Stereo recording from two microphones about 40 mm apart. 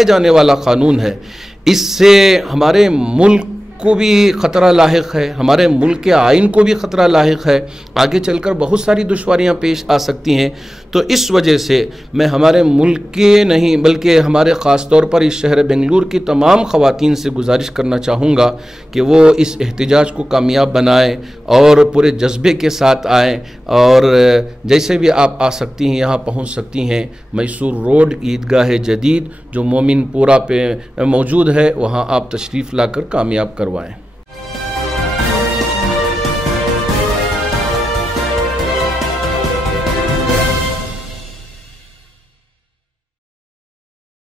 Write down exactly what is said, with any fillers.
जाने वाला कानून है, इससे हमारे मुल्क को भी ख़तरा लाहिक है, हमारे मुल्क के आइन को भी ख़तरा लाहिक है, आगे चलकर बहुत सारी दुश्वारियां पेश आ सकती हैं। तो इस वजह से मैं हमारे मुल्क के नहीं बल्कि हमारे ख़ास तौर पर इस शहर बेंगलुरु की तमाम ख़वातीन से गुजारिश करना चाहूँगा कि वो इस एहतिजाज को कामयाब बनाएं और पूरे जज्बे के साथ आएँ, और जैसे भी आप आ सकती हैं यहाँ पहुँच सकती हैं। मैसूर रोड ईदगाह जदीद जो मोमिनपुरा पे मौजूद है, वहाँ आप तशरीफ़ लाकर कामयाब करवाएं।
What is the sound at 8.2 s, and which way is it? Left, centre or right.
Speech, right.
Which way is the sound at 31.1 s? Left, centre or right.
Right.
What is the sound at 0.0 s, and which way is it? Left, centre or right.
Speech, centre.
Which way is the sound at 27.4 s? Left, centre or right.
Right.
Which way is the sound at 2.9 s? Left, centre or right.
Right.